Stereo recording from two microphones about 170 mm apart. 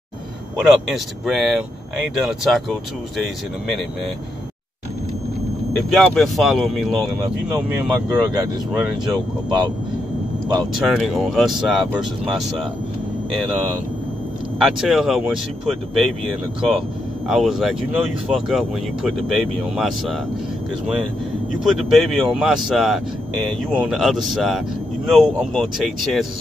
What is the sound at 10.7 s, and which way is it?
Speech, centre (ahead or behind).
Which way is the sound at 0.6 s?
Centre (ahead or behind).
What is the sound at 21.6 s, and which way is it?
Speech, centre (ahead or behind).